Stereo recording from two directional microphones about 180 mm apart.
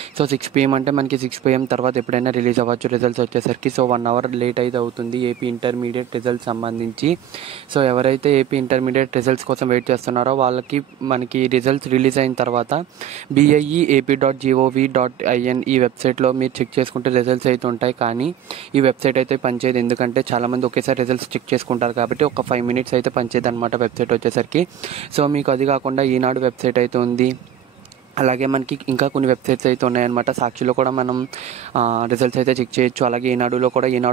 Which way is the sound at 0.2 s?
35° right (ahead or behind).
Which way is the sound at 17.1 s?
35° right (ahead or behind).